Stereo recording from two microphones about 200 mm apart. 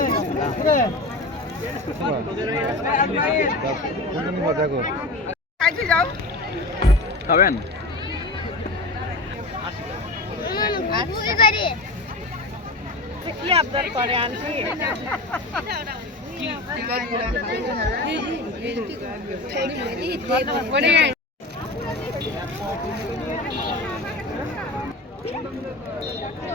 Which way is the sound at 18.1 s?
60° right (ahead or behind).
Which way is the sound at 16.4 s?
50° right (ahead or behind).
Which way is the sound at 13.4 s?
30° right (ahead or behind).